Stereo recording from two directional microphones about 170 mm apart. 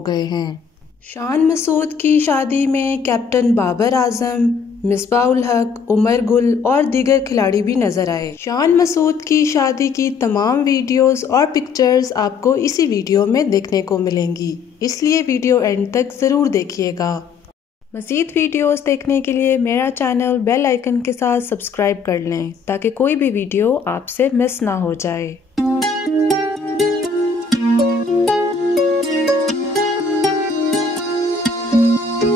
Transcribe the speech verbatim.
गए हैं। शान मसूद की शादी में कैप्टन बाबर आजम, मिसबाउल हक, उमर गुल और दीगर खिलाड़ी भी नजर आए। शान मसूद की शादी की तमाम वीडियोस और पिक्चर्स आपको इसी वीडियो में देखने को मिलेंगी, इसलिए वीडियो एंड तक ज़रूर देखिएगा। मज़ीद वीडियोस देखने के लिए मेरा चैनल बेल आइकन के साथ सब्सक्राइब कर लें ताकि कोई भी वीडियो आपसे मिस ना हो जाए।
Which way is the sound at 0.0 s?
25° left (ahead or behind).